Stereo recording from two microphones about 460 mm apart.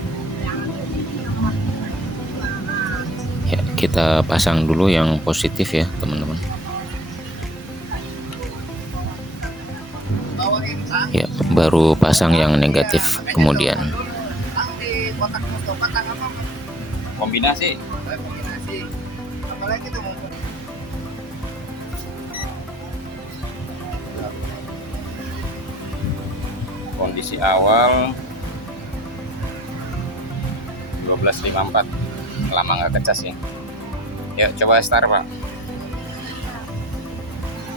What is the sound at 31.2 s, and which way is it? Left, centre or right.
Speech, left.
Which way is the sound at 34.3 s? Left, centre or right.
Left.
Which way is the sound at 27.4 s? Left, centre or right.
Left.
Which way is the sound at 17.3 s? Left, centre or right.
Left.